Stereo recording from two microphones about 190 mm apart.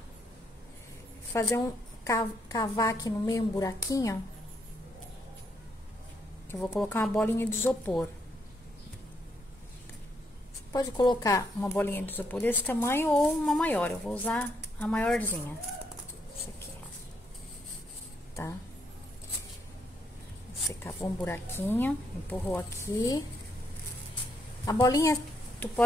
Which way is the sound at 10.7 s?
20° left (ahead or behind).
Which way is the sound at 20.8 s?
10° left (ahead or behind).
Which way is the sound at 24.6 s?
20° left (ahead or behind).